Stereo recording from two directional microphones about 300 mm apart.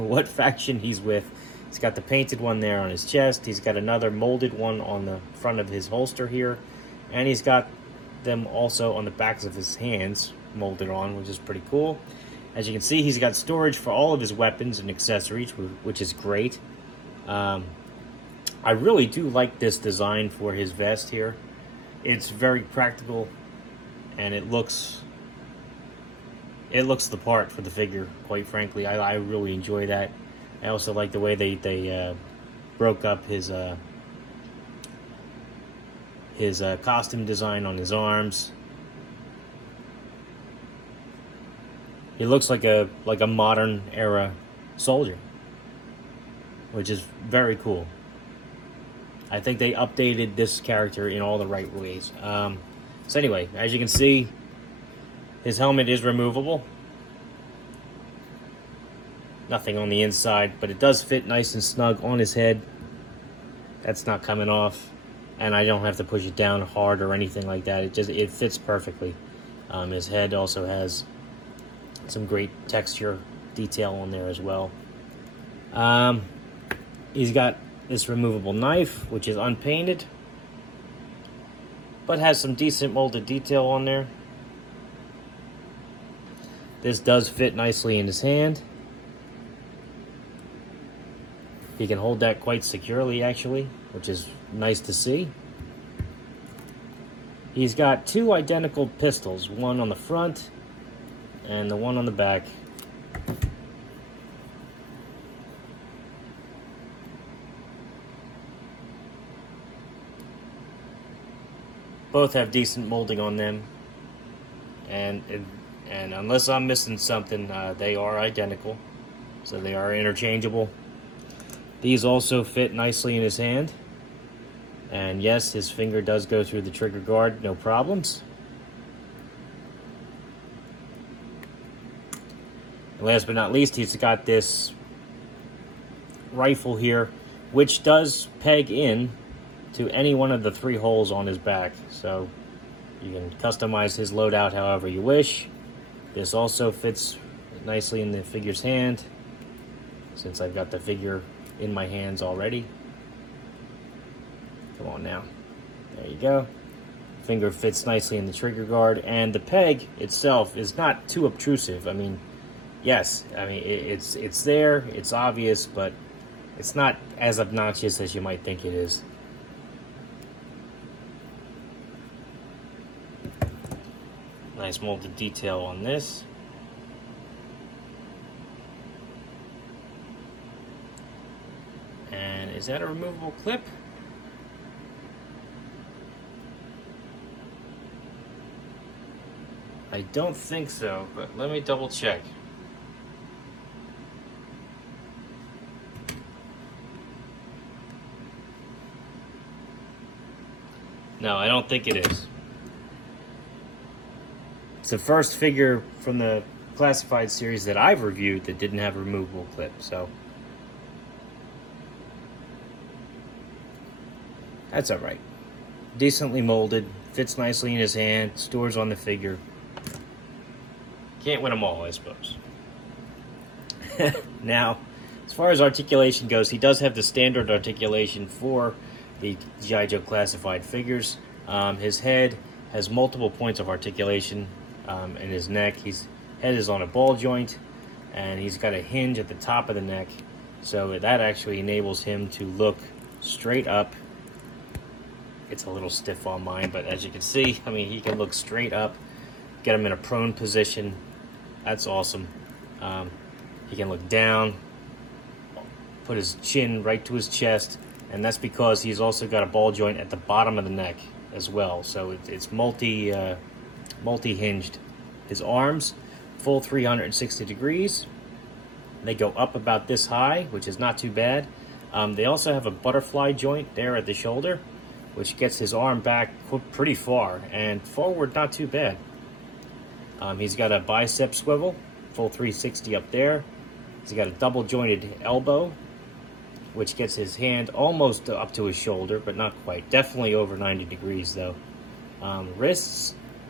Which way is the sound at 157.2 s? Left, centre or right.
Centre.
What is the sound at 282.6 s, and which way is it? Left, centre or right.
Speech, centre.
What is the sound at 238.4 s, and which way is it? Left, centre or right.
Speech, centre.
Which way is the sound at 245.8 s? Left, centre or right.
Centre.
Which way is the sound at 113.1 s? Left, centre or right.
Centre.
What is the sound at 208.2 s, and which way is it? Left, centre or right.
Speech, centre.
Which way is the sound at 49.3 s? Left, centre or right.
Centre.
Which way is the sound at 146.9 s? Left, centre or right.
Left.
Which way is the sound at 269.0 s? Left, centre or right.
Centre.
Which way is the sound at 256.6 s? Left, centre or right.
Centre.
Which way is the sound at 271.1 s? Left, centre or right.
Centre.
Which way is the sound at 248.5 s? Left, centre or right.
Centre.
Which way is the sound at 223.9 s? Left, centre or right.
Centre.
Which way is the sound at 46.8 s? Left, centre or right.
Left.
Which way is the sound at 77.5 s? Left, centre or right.
Centre.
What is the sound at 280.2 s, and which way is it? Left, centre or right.
Speech, centre.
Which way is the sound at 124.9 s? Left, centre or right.
Centre.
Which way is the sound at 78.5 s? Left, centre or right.
Centre.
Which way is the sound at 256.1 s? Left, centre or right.
Left.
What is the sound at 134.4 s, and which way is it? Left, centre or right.
Speech, left.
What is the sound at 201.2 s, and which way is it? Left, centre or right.
Speech, centre.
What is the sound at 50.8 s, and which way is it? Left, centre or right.
Speech, centre.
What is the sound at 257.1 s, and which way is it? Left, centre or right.
A man's voice, left.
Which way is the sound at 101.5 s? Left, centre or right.
Centre.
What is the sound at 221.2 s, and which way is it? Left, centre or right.
Speech, centre.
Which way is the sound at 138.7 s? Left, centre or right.
Centre.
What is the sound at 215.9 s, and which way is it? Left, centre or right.
A man's voice, left.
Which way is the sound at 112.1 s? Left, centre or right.
Centre.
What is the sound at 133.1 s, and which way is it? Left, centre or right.
Speech, centre.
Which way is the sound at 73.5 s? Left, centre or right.
Left.